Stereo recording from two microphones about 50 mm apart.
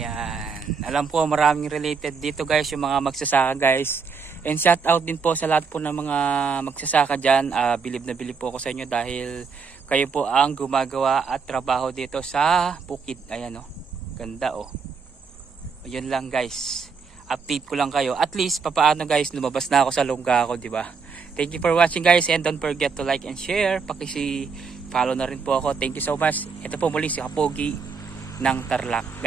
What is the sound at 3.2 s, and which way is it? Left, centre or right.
A man's voice, left.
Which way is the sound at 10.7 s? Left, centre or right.
Centre.